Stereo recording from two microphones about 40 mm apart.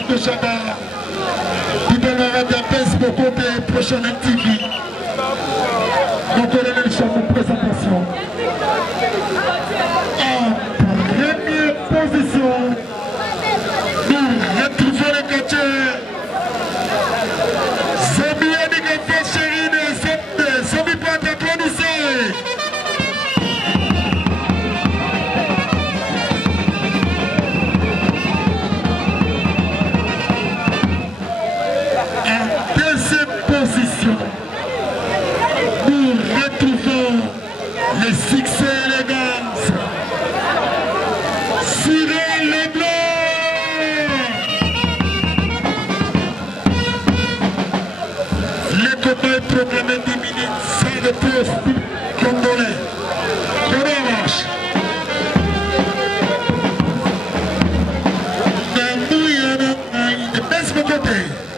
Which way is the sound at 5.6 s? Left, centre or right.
Centre.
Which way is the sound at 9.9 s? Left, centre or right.
Centre.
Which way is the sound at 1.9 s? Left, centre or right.
Centre.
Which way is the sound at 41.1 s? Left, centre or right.
Centre.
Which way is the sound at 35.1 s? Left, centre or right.
Right.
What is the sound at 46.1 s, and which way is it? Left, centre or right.
Music, right.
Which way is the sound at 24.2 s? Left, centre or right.
Right.